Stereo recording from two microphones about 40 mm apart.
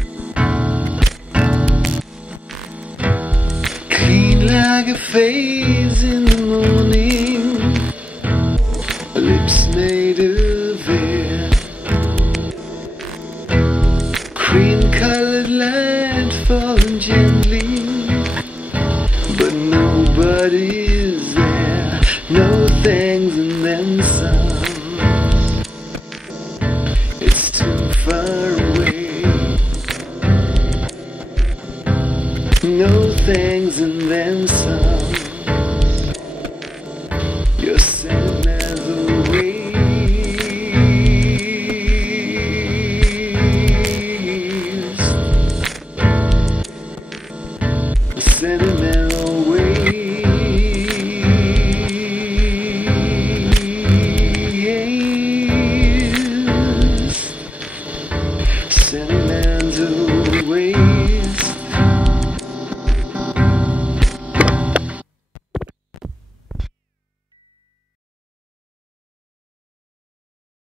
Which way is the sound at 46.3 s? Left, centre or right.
Centre.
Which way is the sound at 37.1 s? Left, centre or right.
Right.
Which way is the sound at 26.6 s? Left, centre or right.
Right.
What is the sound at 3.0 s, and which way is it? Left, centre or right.
Music, right.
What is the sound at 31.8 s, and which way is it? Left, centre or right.
Music, right.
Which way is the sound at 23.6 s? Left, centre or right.
Right.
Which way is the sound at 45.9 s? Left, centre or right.
Right.